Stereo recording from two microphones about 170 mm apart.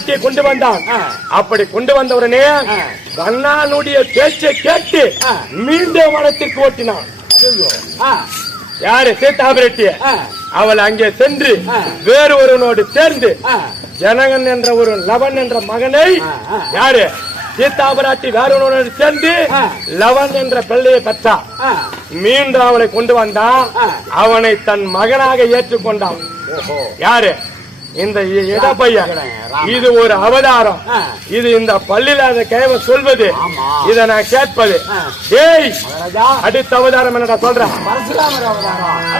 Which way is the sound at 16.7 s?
Centre (ahead or behind).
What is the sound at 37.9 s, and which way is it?
Speech, 25° right (ahead or behind).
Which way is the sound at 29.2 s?
25° right (ahead or behind).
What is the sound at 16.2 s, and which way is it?
Speech, 20° right (ahead or behind).